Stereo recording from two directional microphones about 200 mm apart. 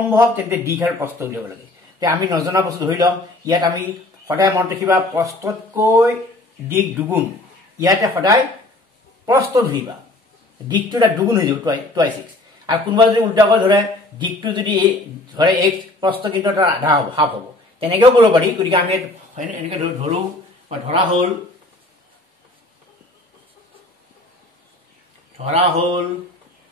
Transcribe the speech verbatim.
সম্ভৱ তেন্তে দীঘাৰ প্ৰশ্ন উলিয়াব লাগে তে আমি নজনা বস্তু ধৰি লম ইয়াত আমি সদায় মনত ৰাখিবা প্ৰশ্নতকৈ দিক দুগুণ ইয়াতে সদায় প্ৰশ্ন ধৰিবা দিকটো এটা দুগুণ হৈ যাব টুৱাইছ এক্স আৰু কোনোবা যদি উল্টা কৰি ধৰে দিকটো যদি ধৰে এক্স প্ৰশ্ন কিন্তু এটা আধা হ'ব হাফ হ'ব তেনেকেও কৰিব পাৰি গতিকে আমি এনেকৈ ধৰো বা ধৰা হ'ল ধৰা হ'ল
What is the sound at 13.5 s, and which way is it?
Speech, 25° right (ahead or behind).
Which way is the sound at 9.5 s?
20° right (ahead or behind).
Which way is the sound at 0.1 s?
10° right (ahead or behind).